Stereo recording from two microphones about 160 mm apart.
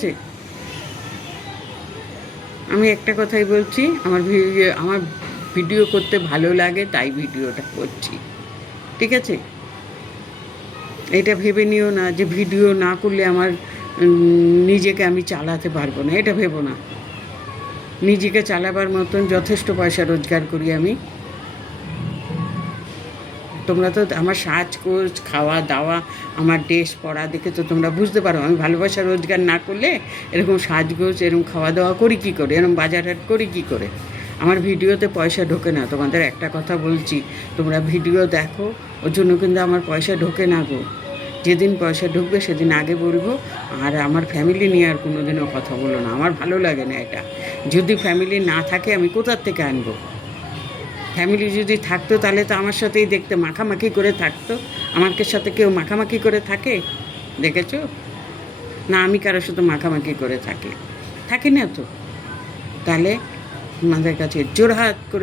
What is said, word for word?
আমি একটা কথাই বলছি, আমার ভিডিও আমার ভিডিও করতে ভালো লাগে তাই ভিডিওটা করছি, ঠিক আছে? এটা ভেবে নিও না যে ভিডিও না করলে আমার নিজেকে আমি চালাতে পারবো না, এটা ভেবো না। নিজেকে চালাবার মতন যথেষ্ট পয়সা রোজগার করি আমি। তোমরা তো আমার সাজগোজ, খাওয়া দাওয়া, আমার ড্রেস পরা দেখে তো তোমরা বুঝতে পারো আমি ভালোবাসা রোজগার না করলে এরকম সাজগোজ, এরকম খাওয়া দাওয়া করি কী করে, এরকম বাজার হাট করি কী করে। আমার ভিডিওতে পয়সা ঢোকে না, তোমাদের একটা কথা বলছি, তোমরা ভিডিও দেখো ওর জন্য কিন্তু আমার পয়সা ঢোকে না গো। যেদিন পয়সা ঢুকবে সেদিন আগে বলবো। আর আমার ফ্যামিলি নিয়ে আর কোনো দিনও কথা বলো না, আমার ভালো লাগে না এটা। যদি ফ্যামিলি না থাকে আমি কোথার থেকে আনবো? ফ্যামিলি যদি থাকতো তাহলে তো আমার সাথেই দেখতে মাখামাখি করে থাকতো। আমাকে সাথে কেউ মাখামাখি করে থাকে দেখেছো? না, আমি কারোর সাথে মাখামাখি করে থাকি থাকি না তো। তাহলে আমাদের কাছে জোড়হাত করে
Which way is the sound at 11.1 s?
50° left (ahead or behind).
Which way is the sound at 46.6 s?
55° left (ahead or behind).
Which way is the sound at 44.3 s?
55° left (ahead or behind).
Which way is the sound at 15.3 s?
55° left (ahead or behind).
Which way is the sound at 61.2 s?
55° left (ahead or behind).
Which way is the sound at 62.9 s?
50° left (ahead or behind).